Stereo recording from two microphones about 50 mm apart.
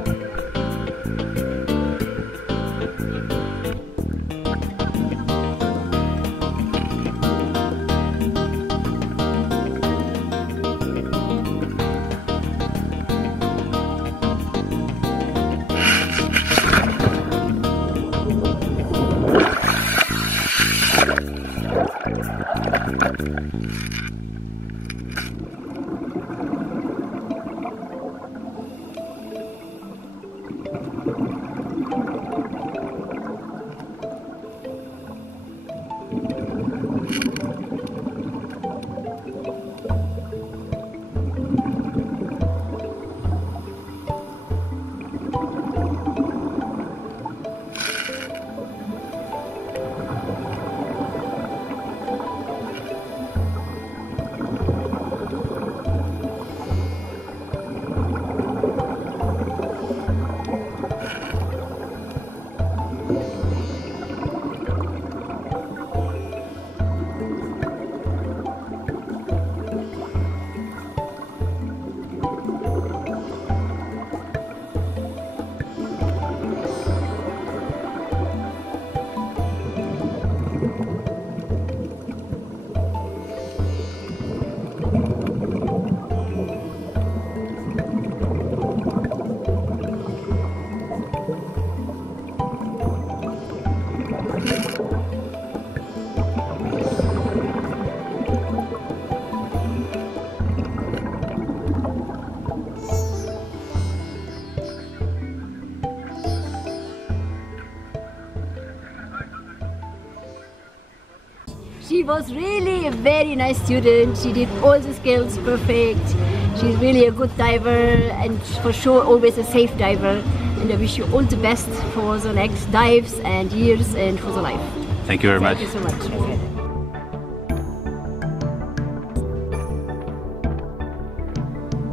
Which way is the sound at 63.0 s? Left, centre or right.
Centre.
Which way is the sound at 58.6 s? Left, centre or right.
Centre.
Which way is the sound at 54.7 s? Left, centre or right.
Left.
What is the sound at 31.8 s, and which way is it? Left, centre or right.
Toilet flush, centre.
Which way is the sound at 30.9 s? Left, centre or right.
Centre.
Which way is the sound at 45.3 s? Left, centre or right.
Centre.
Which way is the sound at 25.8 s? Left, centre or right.
Centre.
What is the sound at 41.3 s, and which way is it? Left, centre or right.
Music, centre.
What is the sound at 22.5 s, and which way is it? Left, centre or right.
Music, left.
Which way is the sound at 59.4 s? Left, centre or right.
Centre.